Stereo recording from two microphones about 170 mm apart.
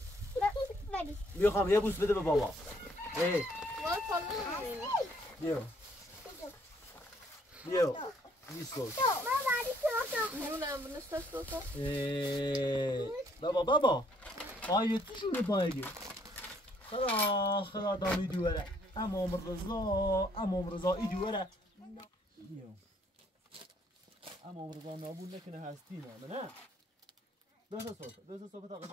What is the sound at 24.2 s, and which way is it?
Speech, 30° right (ahead or behind).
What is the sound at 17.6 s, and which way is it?
Speech, 30° left (ahead or behind).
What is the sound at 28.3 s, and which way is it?
Speech, 40° right (ahead or behind).